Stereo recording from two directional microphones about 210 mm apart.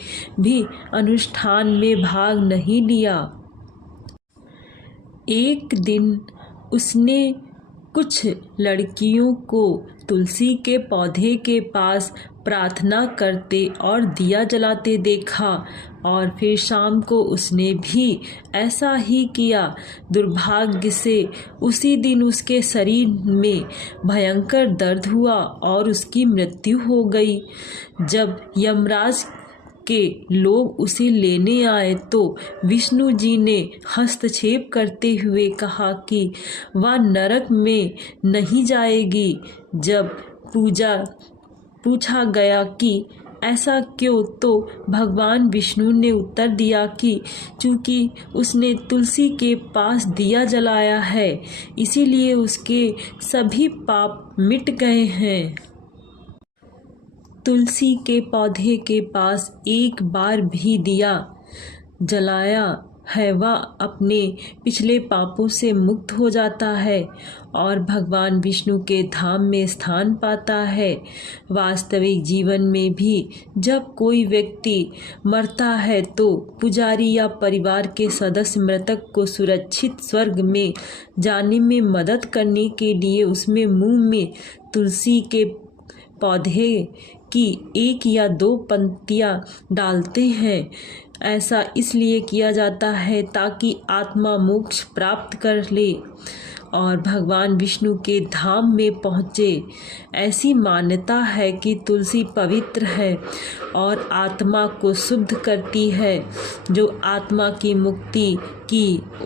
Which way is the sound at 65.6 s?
50° left (ahead or behind).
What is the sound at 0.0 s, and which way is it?
Speech, 50° left (ahead or behind).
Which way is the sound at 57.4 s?
50° left (ahead or behind).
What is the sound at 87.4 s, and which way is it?
Speech, 50° left (ahead or behind).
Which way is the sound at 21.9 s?
50° left (ahead or behind).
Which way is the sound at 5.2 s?
50° left (ahead or behind).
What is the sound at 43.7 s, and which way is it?
Speech, 50° left (ahead or behind).